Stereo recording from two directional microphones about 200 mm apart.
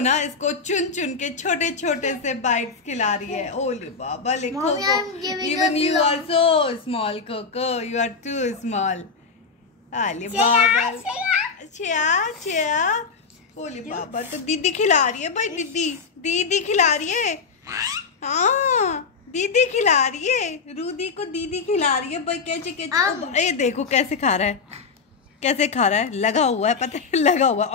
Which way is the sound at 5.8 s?
30° left (ahead or behind).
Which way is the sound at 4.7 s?
20° right (ahead or behind).